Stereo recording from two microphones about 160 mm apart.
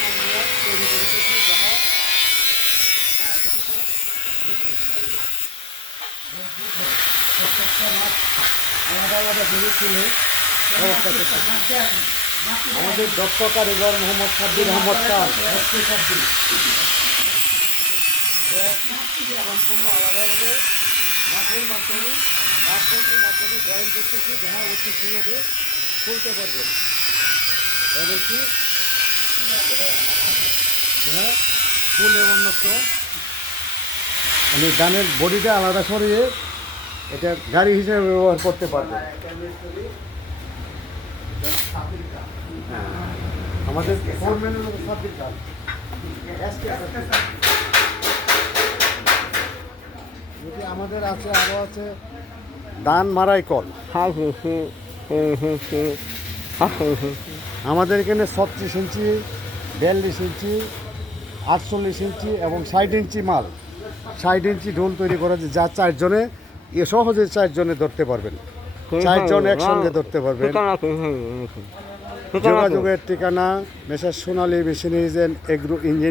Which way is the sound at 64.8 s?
5° right (ahead or behind).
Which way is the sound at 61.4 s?
30° right (ahead or behind).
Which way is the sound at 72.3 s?
5° right (ahead or behind).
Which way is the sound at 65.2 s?
20° right (ahead or behind).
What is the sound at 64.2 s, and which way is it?
Speech, 10° left (ahead or behind).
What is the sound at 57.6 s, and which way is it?
Speech, centre (ahead or behind).